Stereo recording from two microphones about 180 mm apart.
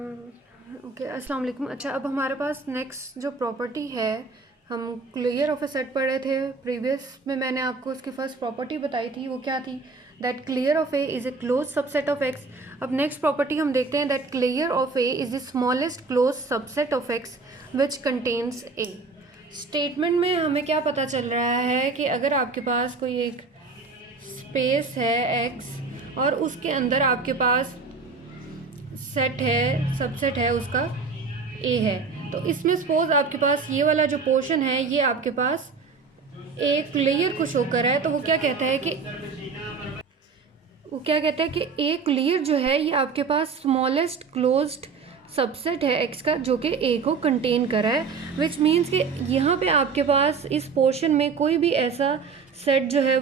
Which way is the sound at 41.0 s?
30° right (ahead or behind).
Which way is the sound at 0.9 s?
15° right (ahead or behind).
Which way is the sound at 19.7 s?
25° right (ahead or behind).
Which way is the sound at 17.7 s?
20° right (ahead or behind).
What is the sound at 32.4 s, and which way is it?
Speech, 45° right (ahead or behind).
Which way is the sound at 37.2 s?
45° right (ahead or behind).